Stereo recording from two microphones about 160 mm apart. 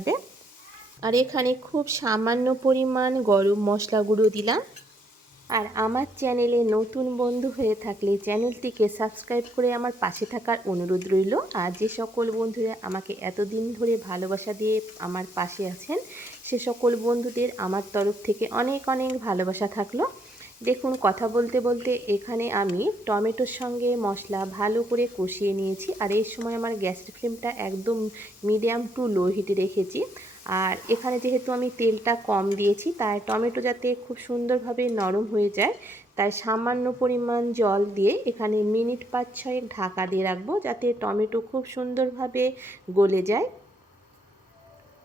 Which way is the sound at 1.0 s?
20° right (ahead or behind).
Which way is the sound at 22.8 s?
15° right (ahead or behind).